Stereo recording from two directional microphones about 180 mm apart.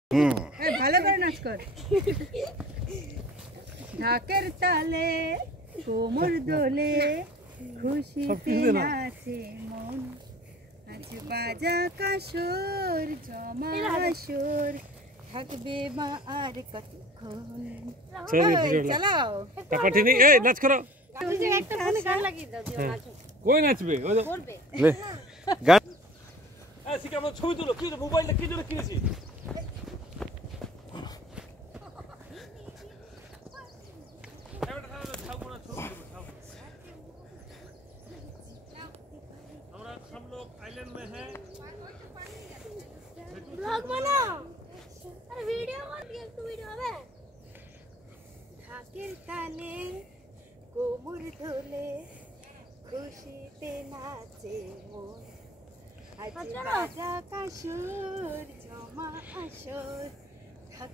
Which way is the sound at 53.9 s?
15° right (ahead or behind).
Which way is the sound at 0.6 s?
55° right (ahead or behind).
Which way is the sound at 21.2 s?
15° right (ahead or behind).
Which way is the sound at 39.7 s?
Centre (ahead or behind).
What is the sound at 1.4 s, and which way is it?
Speech, 60° right (ahead or behind).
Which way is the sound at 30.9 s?
25° left (ahead or behind).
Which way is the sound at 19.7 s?
50° right (ahead or behind).